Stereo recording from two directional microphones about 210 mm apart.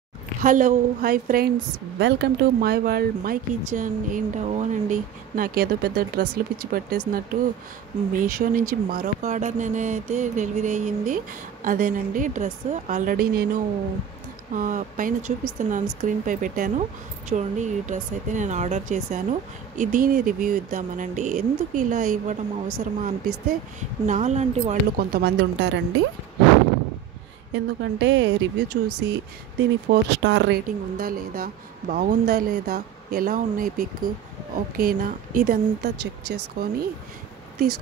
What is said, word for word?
Hello hi friends, welcome to my world my kitchen. ఏంటోనండి, నాకేదో పెద్ద డ్రెస్సులు పిచ్చి పట్టేసినట్టు మీషో నుంచి మరొక ఆర్డర్ నేనైతే డెలివరీ అయ్యింది. అదేనండి డ్రెస్. ఆల్రెడీ నేను పైన చూపిస్తున్నాను, స్క్రీన్ పై పెట్టాను చూడండి. ఈ డ్రెస్ అయితే నేను ఆర్డర్ చేశాను. దీని రివ్యూ ఇద్దామనండి. ఎందుకు ఇలా ఇవ్వడం అవసరమా అనిపిస్తే, నాలాంటి వాళ్ళు కొంతమంది ఉంటారండి. ఎందుకంటే రివ్యూ చూసి దీని ఫోర్ స్టార్ రేటింగ్ ఉందా లేదా, బాగుందా లేదా, ఎలా ఉన్నాయి పిక్, ఓకేనా, ఇదంతా చెక్ చేసుకొని తీసుకు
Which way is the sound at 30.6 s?
45° right (ahead or behind).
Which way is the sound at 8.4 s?
35° right (ahead or behind).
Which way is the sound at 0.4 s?
40° right (ahead or behind).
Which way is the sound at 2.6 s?
45° right (ahead or behind).